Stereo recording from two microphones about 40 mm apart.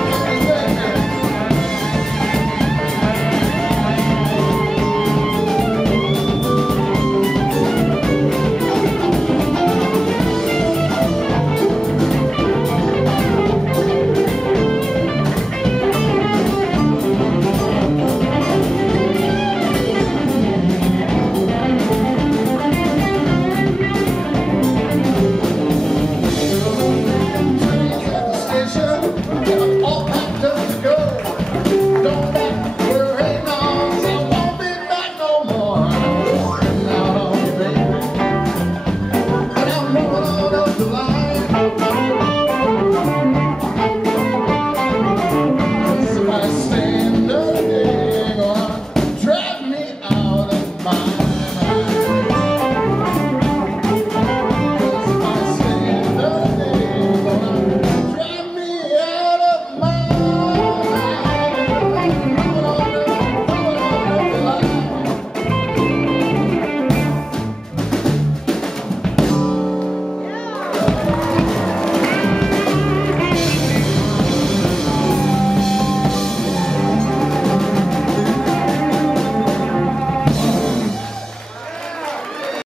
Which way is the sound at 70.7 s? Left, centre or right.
Centre.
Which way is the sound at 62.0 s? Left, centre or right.
Centre.